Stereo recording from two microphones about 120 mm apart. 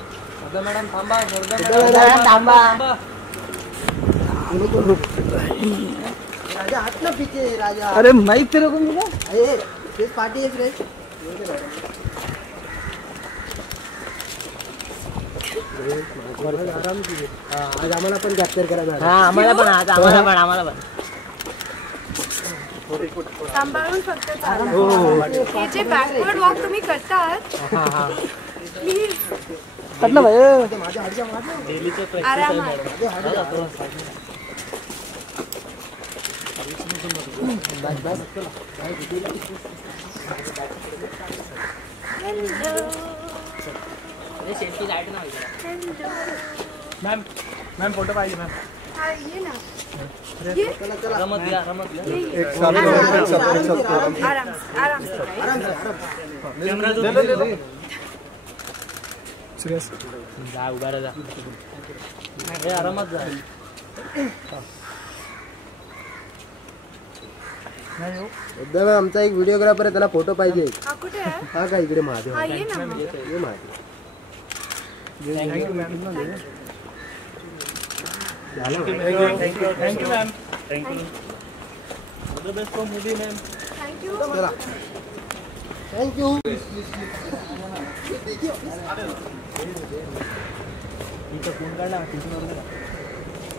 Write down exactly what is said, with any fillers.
उधर मैडम थांबा मैडम थांबा राजा हाथ ना पीछे राजा अरे माइक तेरे को मिला अरे किस पार्टी है फ्रेंड आराम कीजिए हां आज आम्हाला पण कॅप्चर करायला हां आम्हाला पण आज आम्हाला पण आम्हाला पण सांभाळून फक्त चाला हे जे बॅकवर्ड वॉक तुम्ही करतात हां हां प्लीज कटलं भाई माझ्या हाडच्या माझ्या डेलीचं प्रॅक्टिस आहे मॅडम बस बस ये सेल्फी लाइट ना मैम मैम फोटो पाहिजे मैम हां ये ना ये रमत गया रमत गया एक साथ एक साथ आराम आराम से आराम से कैमरा जो ले ले सीरियस जा उभा राहा जा आरामात जा एकदम आमचा एक व्हिडिओग्राफर आहे त्याला फोटो पाहिजे हा कुठे आहे हा का इकडे महादेव हा ये ना ये Mahadev thank you ma'am thank you thank you thank you ma'am thank you all the best for movie ma'am thank you चला थैंक यू देखिए इथं फोन काढला तिथून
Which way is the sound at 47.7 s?
40° left (ahead or behind).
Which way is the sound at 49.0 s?
15° right (ahead or behind).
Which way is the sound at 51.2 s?
40° left (ahead or behind).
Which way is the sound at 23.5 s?
5° right (ahead or behind).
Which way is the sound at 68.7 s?
55° left (ahead or behind).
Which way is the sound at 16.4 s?
40° left (ahead or behind).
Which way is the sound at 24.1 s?
35° left (ahead or behind).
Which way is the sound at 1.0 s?
45° left (ahead or behind).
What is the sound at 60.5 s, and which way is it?
Speech, 45° left (ahead or behind).